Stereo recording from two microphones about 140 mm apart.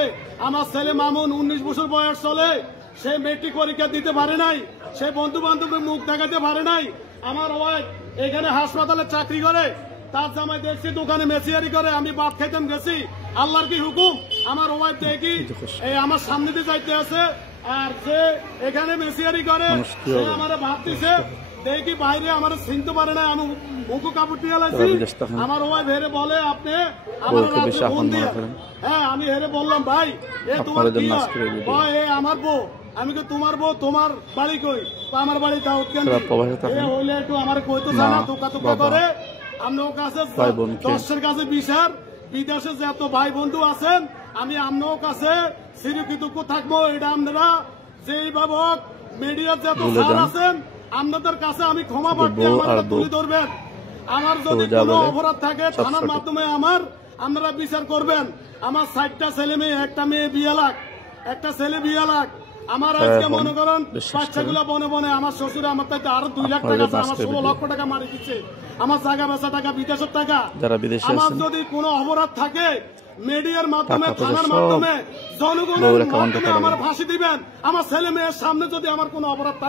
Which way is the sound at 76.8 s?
50° left (ahead or behind).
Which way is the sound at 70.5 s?
15° left (ahead or behind).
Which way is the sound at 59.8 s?
50° left (ahead or behind).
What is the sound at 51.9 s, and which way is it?
Speech, 15° left (ahead or behind).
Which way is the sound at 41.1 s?
55° left (ahead or behind).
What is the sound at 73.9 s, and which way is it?
A man's voice, 15° left (ahead or behind).